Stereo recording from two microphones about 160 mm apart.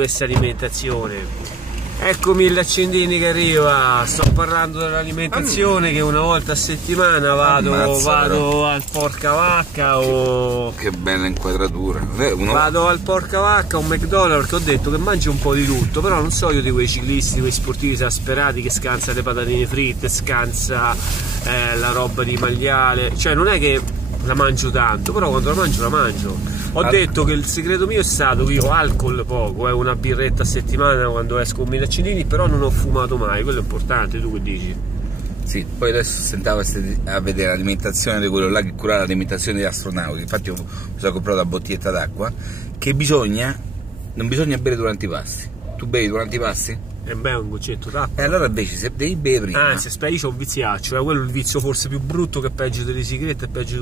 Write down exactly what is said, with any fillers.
questa alimentazione. Eccomi il accendini che arriva. Sto parlando dell'alimentazione, che una volta a settimana vado, Ammazza, vado al Porca Vacca o... Che bella inquadratura. Uno... Vado al Porca Vacca o McDonald's, che ho detto che mangio un po' di tutto, però non so io di quei ciclisti, quei sportivi esasperati che scansa le patatine fritte, scansa eh, la roba di maiale. Cioè non è che la mangio tanto, però quando la mangio la mangio. Ho detto che il segreto mio è stato che io alcol poco, eh, una birretta a settimana quando esco con mille accendini, però non ho fumato mai, quello è importante. Tu che dici? Sì, poi adesso sentavo a vedere l'alimentazione di quello là che cura l'alimentazione degli astronauti. Infatti io mi sono comprato la bottiglietta d'acqua, che bisogna, non bisogna bere durante i pasti. Tu bevi durante i pasti? E beh, un goccetto d'acqua. E allora invece se devi bere prima. Anzi, aspetta, io c'ho un viziaccio, eh, quello è il vizio forse più brutto, che è peggio delle sigarette, è peggio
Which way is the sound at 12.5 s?
25° left (ahead or behind).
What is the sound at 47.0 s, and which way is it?
Speech, 20° left (ahead or behind).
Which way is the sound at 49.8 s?
20° left (ahead or behind).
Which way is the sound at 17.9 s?
20° left (ahead or behind).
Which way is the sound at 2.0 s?
20° left (ahead or behind).